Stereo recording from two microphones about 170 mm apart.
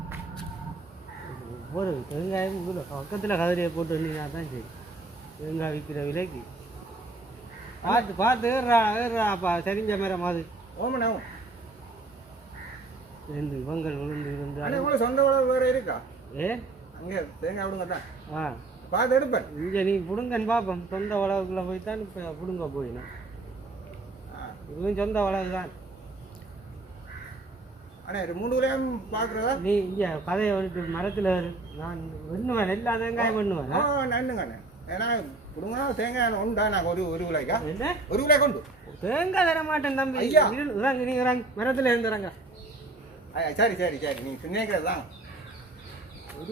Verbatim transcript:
ஒரு வெங்காயம் பக்கத்தில் கதிரியை போட்டு வந்தீங்கன்னா தான் சரி. வெங்காயம் விற்கிற விலைக்கு பார்த்து பார்த்து ஏறா ஏறாப்பா சரிஞ்ச மரம் அது ஓமனாவும் ரெண்டு இவங்கள் விழுந்து இருந்து சொந்த வேறு இருக்கா ஏ அங்கே தேங்காய் விடுங்க தான் ஆ பார்த்து எடுப்பேன் இங்கே நீ பிடுங்கன்னு பார்ப்போம். சொந்த உழவுக்குள்ளே போய் தான் இப்போ பிடுங்க போயிடும். இதுவும் சொந்த உழவு தான். ஆனால் மூணு கிலோம் பார்க்குறதா நீ இங்கே கதையை வந்துட்டு மரத்தில் நான் பண்ணுவேன். எல்லா தேங்காயும் பண்ணுவேன். நன்னுங்கண்ணே ஏன்னா பிடுங்க தேங்காய் உண்டா நான் ஒரு ஒரு கிலோக்கா என்ன ஒரு கிலோ கொண்டு தேங்காய் தர மாட்டேன் தம்பி. ஐயா இறாங்க நீங்கள் இறாங்க மரத்தில் இருந்துறாங்க. சரி சரி சரி நீங்கள் நினைக்கிறது தான்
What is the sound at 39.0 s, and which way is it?
A woman's voice, 5° left (ahead or behind).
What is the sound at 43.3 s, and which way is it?
Speech, 90° left.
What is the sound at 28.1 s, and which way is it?
Speech, 85° left.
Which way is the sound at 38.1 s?
65° left (ahead or behind).